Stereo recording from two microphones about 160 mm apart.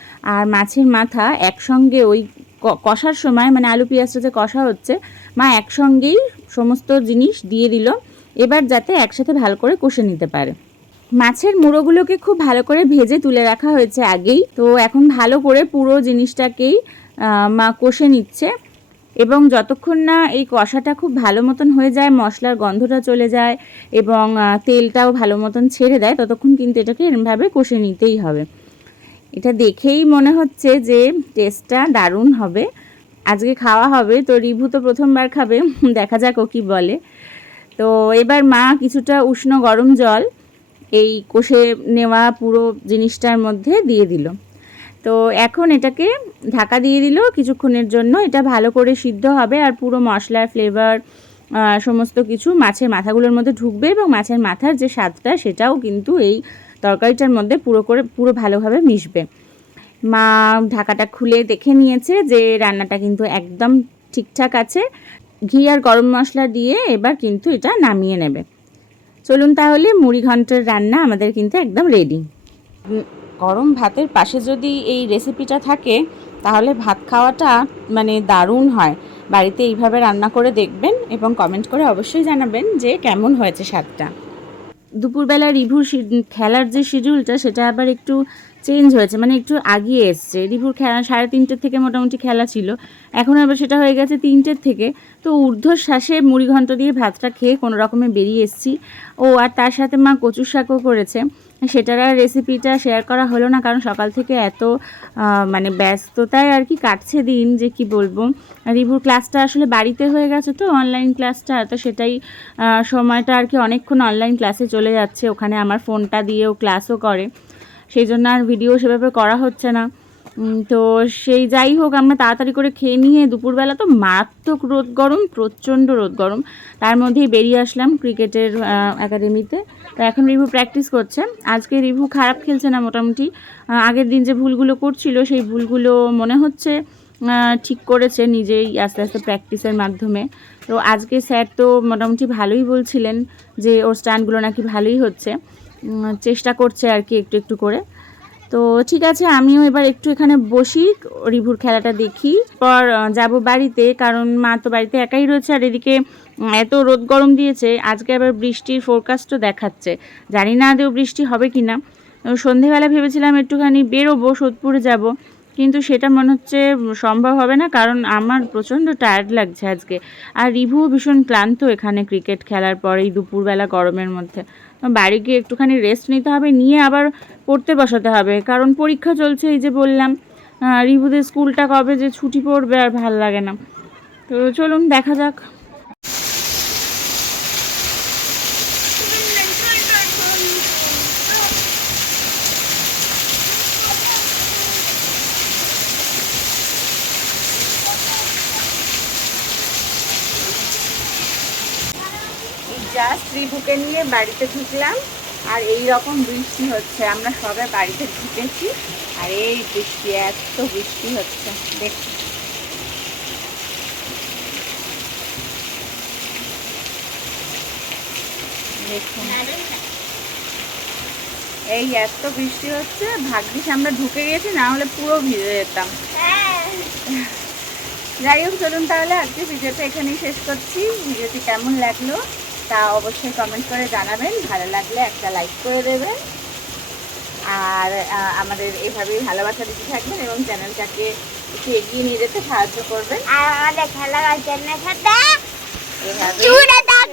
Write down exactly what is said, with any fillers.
আর মাছের মাথা একসঙ্গে ওই কষার সময় মানে আলু পেঁয়াজটা যে কষা হচ্ছে মা একসঙ্গেই সমস্ত জিনিস দিয়ে দিল, এবার যাতে একসাথে ভালো করে কষে নিতে পারে। মাছের মুড়োগুলোকে খুব ভালো করে ভেজে তুলে রাখা হয়েছে আগেই, তো এখন ভালো করে পুরো জিনিসটাকেই মা কষে নিচ্ছে এবং যতক্ষণ না এই কষাটা খুব ভালো মতন হয়ে যায়, মশলার গন্ধটা চলে যায় এবং তেলটাও ভালো মতন ছেড়ে দেয়, ততক্ষণ কিন্তু এটাকে এরমভাবে কষে নিতেই হবে। এটা দেখেই মনে হচ্ছে যে টেস্টটা দারুণ হবে। আজকে খাওয়া হবে, তো রিভু তো প্রথমবার খাবে, দেখা যাক ও কী বলে। তো এবার মা কিছুটা উষ্ণ গরম জল এই কষে নেওয়া পুরো জিনিসটার মধ্যে দিয়ে দিল। তো এখন এটাকে ঢাকা দিয়ে দিল কিছুক্ষণের জন্য, এটা ভালো করে সিদ্ধ হবে আর পুরো মশলার ফ্লেভার সমস্ত কিছু মাছের মাথাগুলোর মধ্যে ঢুকবে এবং মাছের মাথার যে স্বাদটা সেটাও কিন্তু এই তরকারিটার মধ্যে পুরো করে পুরো ভালোভাবে মিশবে। মা ঢাকাটা খুলে দেখে নিয়েছে যে রান্নাটা কিন্তু একদম ঠিকঠাক আছে। ঘি আর গরম মশলা দিয়ে এবার কিন্তু এটা নামিয়ে নেবে। চলুন তাহলে, মুড়ি ঘন্টের রান্না আমাদের কিন্তু একদম রেডি। গরম ভাতের পাশে যদি এই রেসিপিটা থাকে তাহলে ভাত খাওয়াটা মানে দারুণ হয়। বাড়িতে এইভাবে রান্না করে দেখবেন এবং কমেন্ট করে অবশ্যই জানাবেন যে কেমন হয়েছে স্বাদটা। দুপুরবেলা রিভুর খেলার যে শিডিউলটা সেটা আবার একটু চেঞ্জ হয়েছে, মানে একটু আগিয়ে এসছে। রিভুর খেলা সাড়ে তিনটের থেকে মোটামুটি খেলা ছিল, এখন আবার সেটা হয়ে গেছে তিনটের থেকে। তো ঊর্ধ্বশ্বাসে মুড়ি ঘন্ট দিয়ে ভাতটা খেয়ে কোনো রকমে বেরিয়ে এসেছি। ও আর তার সাথে মা কচুর শাকও করেছে, সেটার আর রেসিপিটা শেয়ার করা হলো না, কারণ সকাল থেকে এত মানে ব্যস্ততায় আর কি কাটছে দিন যে কি বলবো। রিভুর ক্লাসটা আসলে বাড়িতে হয়ে গেছে তো অনলাইন ক্লাসটা, তো সেটাই সময়টা আর কি অনেকক্ষণ অনলাইন ক্লাসে চলে যাচ্ছে। ওখানে আমার ফোনটা দিয়েও ক্লাসও করে, সেই জন্য আর ভিডিও সেভাবে করা হচ্ছে না। তো সেই যাই হোক, আমরা তাড়াতাড়ি করে খেয়ে নিয়ে দুপুরবেলা তো মারাত্মক রোদ গরম, প্রচণ্ড রোদ গরম, তার মধ্যেই বেরিয়ে আসলাম ক্রিকেটের একাডেমিতে। তো এখন রিভু প্র্যাকটিস করছে। আজকে রিভু খারাপ খেলছে না মোটামুটি, আগের দিন যে ভুলগুলো করছিল সেই ভুলগুলো মনে হচ্ছে ঠিক করেছে নিজেই আস্তে আস্তে প্র্যাকটিসের মাধ্যমে। তো আজকে স্যার তো মোটামুটি ভালোই বলছিলেন যে ওর স্টান্টগুলো নাকি ভালোই হচ্ছে, চেষ্টা করছে আর কি একটু একটু করে। তো ঠিক আছে, আমিও এবার একটু এখানে বসি, রিভুর খেলাটা দেখি, পর যাব বাড়িতে, কারণ মা তো বাড়িতে একাই রয়েছে। আর এদিকে এত রোদ গরম দিয়েছে, আজকে আবার বৃষ্টির ফোরকাস্টও দেখাচ্ছে, জানি না আদৌ বৃষ্টি হবে কি না। সন্ধেবেলা ভেবেছিলাম একটুখানি বেরোবো, সোদপুরে যাব, কিন্তু সেটা মনে হচ্ছে সম্ভব হবে না, কারণ আমার প্রচণ্ড টায়ার্ড লাগছে আজকে। আর রিভুও ভীষণ ক্লান্ত এখানে ক্রিকেট খেলার পরেই দুপুরবেলা গরমের মধ্যে। বাড়ি গিয়ে একটুখানি রেস্ট নিতে হবে, নিয়ে আবার পড়তে বসাতে হবে, কারণ পরীক্ষা চলছে। এই যে বললাম রিভুদের স্কুলটা কবে যে ছুটি পড়বে আর ভাল লাগে না। তো চলুন দেখা যাক। জাস্ট রিভুকে নিয়ে বাড়িতে ঢুকলাম আর এই রকম বৃষ্টি হচ্ছে। আমরা সবাই বাড়িতে ঢুকেছি আর এই বৃষ্টি, এত বৃষ্টি হচ্ছে দেখছি। দেখুন এই এত বৃষ্টি হচ্ছে, ভাগ্যিস আমরা ঢুকে গেছি, না হলে পুরো ভিজে যেতাম। যাই হোক, চলুন তাহলে আজকে ভিডিওটা এখানেই শেষ করছি। ভিডিওটি কেমন লাগলো তা অবশ্যই কমেন্ট করে জানাবেন, ভালো লাগলে একটা লাইক করে দেবেন, আর আমাদের এভাবেই ভালোবাসা দিতে থাকবেন এবং চ্যানেলটাকে একটু এগিয়ে নিয়ে যেতে সাহায্য করবেন। আর আমাদের খেলার চ্যানেলের সাথে এভাবে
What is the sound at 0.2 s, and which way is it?
A woman's voice, 20° left (ahead or behind).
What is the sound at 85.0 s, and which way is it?
Speech, 20° left (ahead or behind).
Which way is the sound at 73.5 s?
35° left (ahead or behind).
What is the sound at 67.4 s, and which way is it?
A woman's voice, 20° left (ahead or behind).